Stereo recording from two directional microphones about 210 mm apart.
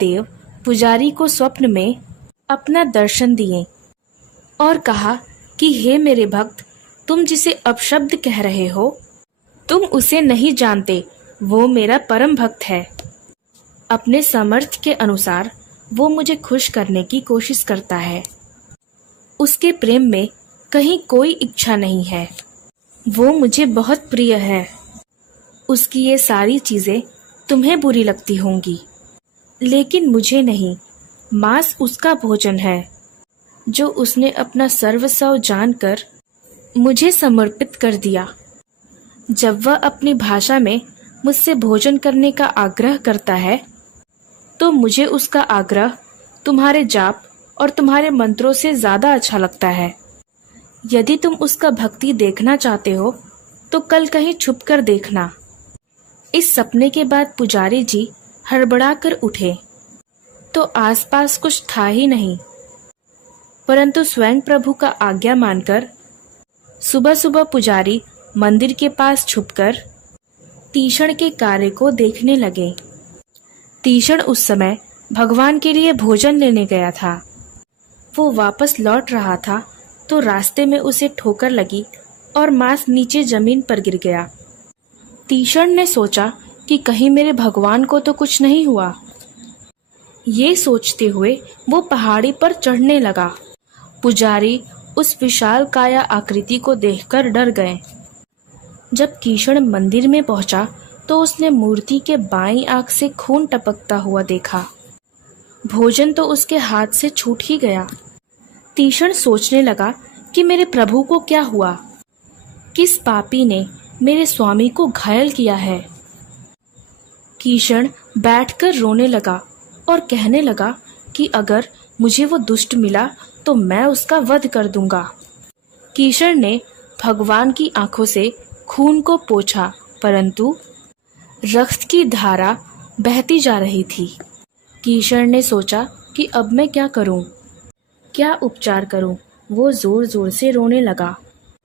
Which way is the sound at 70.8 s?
55° right (ahead or behind).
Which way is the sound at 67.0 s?
55° right (ahead or behind).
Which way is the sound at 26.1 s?
55° right (ahead or behind).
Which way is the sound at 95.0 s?
50° right (ahead or behind).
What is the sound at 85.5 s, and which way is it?
Speech, 50° right (ahead or behind).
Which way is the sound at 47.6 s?
50° right (ahead or behind).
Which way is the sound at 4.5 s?
55° right (ahead or behind).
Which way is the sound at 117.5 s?
55° right (ahead or behind).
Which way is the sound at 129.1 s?
50° right (ahead or behind).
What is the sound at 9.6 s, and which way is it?
Speech, 50° right (ahead or behind).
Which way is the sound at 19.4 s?
55° right (ahead or behind).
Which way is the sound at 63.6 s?
55° right (ahead or behind).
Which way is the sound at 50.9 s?
55° right (ahead or behind).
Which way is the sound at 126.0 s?
55° right (ahead or behind).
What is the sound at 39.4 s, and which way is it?
Speech, 50° right (ahead or behind).